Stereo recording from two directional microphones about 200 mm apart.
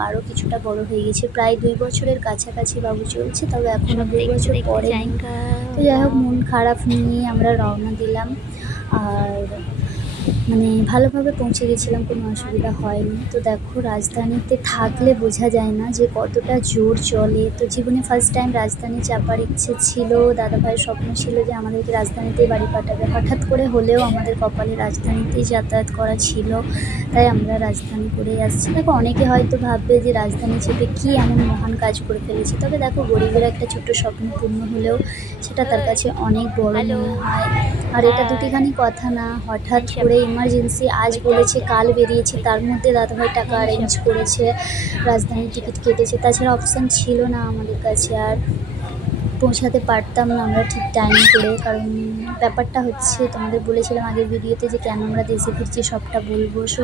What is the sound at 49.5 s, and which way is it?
A woman's voice, 20° right (ahead or behind).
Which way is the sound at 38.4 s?
15° right (ahead or behind).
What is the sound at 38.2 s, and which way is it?
A woman's voice, 30° right (ahead or behind).